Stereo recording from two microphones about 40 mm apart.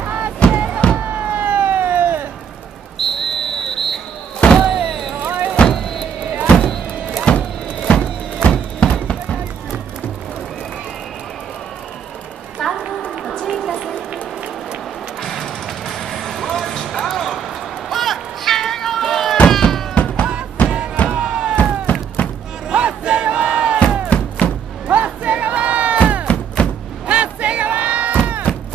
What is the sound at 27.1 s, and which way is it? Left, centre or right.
Crowd, right.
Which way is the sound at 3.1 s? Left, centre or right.
Centre.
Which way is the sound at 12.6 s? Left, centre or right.
Centre.